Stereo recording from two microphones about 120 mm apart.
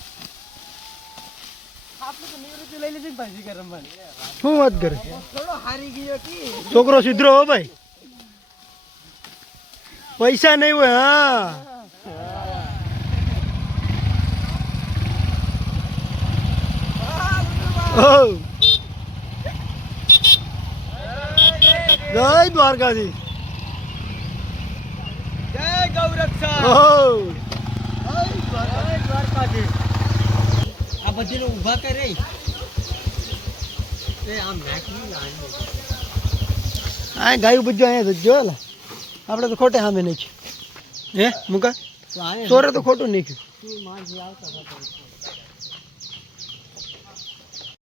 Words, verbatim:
શું વાત કરે છોકરો સુધરો હો ભાઈ, પૈસા નહીં હોય. હા જય દ્વારકાધીશ, જય ગૌરક્ષા, જય દ્વારકાધીશ. આ બધી ઉભા કરે આમ નાખી આ ગાયું બધું અહીંયા જો આપણે તો ખોટે સામે નાખ્યું. હે મુકા ચોરે તો ખોટું નાખ્યું.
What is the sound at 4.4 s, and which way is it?
Speech, 15° left (ahead or behind).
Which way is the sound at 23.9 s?
90° left.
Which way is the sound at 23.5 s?
75° left (ahead or behind).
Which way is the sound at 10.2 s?
15° left (ahead or behind).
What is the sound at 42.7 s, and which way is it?
Speech, 30° left (ahead or behind).